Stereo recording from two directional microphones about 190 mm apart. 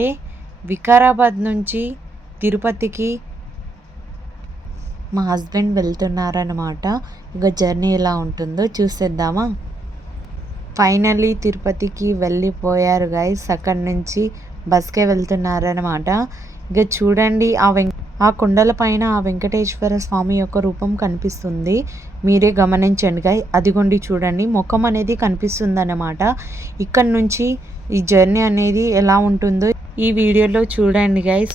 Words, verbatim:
వికారాబాద్ నుంచి తిరుపతికి మా హస్బెండ్ వెళ్తున్నారన్నమాట. ఇక జర్నీ ఎలా ఉంటుందో చూసేద్దామా. ఫైనల్లీ తిరుపతికి వెళ్ళిపోయారు గైస్. అక్కడి నుంచి బస్కే వెళ్తున్నారన్నమాట. ఇక చూడండి ఆ వెం ఆ కొండల పైన ఆ వెంకటేశ్వర స్వామి యొక్క రూపం కనిపిస్తుంది. మీరే గమనించండి గాయ్. అదిగోండి చూడండి ముఖం అనేది కనిపిస్తుంది అన్నమాట. ఇక్కడ నుంచి ఈ జర్నీ అనేది ఎలా ఉంటుందో ఈ వీడియోలో చూడండి గైస్.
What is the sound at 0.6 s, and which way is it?
A woman's voice, 10° right (ahead or behind).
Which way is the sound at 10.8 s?
15° right (ahead or behind).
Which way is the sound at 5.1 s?
20° right (ahead or behind).